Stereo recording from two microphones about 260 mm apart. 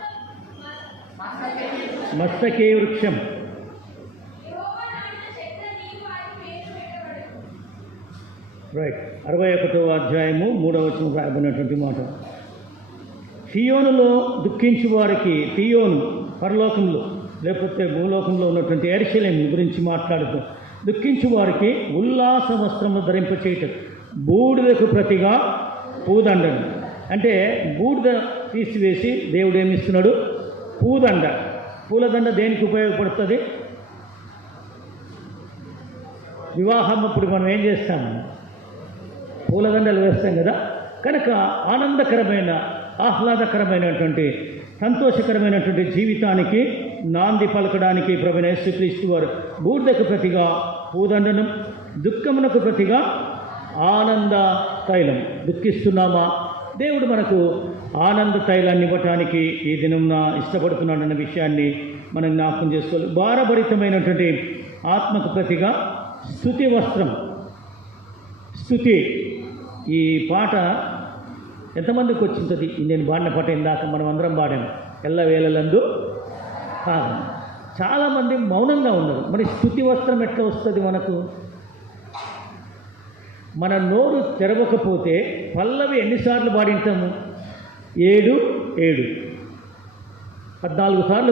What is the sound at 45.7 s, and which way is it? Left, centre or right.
A man's voice, right.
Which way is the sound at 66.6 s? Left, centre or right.
Right.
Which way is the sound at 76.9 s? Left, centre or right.
Right.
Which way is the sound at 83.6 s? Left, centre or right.
Right.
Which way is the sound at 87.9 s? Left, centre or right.
Right.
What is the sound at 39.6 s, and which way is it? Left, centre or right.
A man's voice, right.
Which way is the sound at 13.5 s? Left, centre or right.
Right.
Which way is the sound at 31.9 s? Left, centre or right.
Right.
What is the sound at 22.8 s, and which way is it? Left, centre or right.
A man's voice, right.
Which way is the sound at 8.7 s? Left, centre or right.
Right.